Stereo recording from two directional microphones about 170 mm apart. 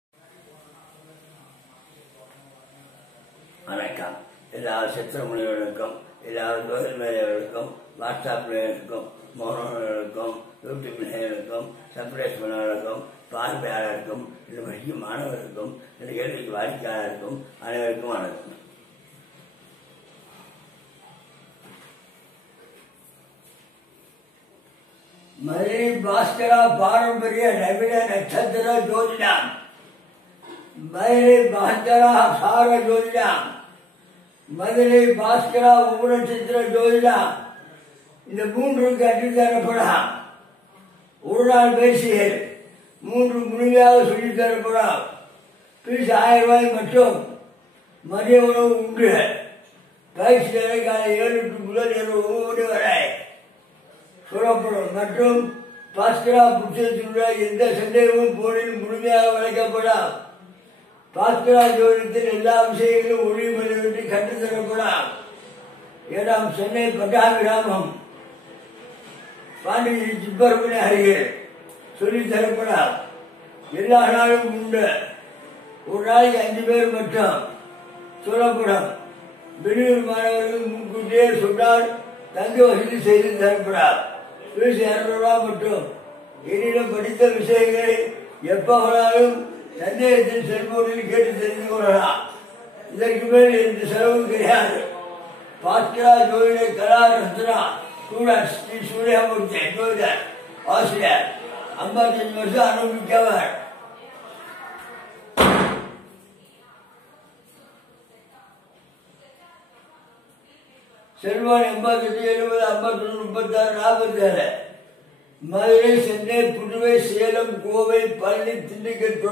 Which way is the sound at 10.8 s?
15° left (ahead or behind).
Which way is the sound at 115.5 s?
Centre (ahead or behind).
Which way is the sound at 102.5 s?
Centre (ahead or behind).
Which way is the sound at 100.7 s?
Centre (ahead or behind).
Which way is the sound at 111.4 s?
Centre (ahead or behind).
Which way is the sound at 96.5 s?
Centre (ahead or behind).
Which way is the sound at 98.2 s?
Centre (ahead or behind).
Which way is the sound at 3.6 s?
15° left (ahead or behind).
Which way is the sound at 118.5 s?
Centre (ahead or behind).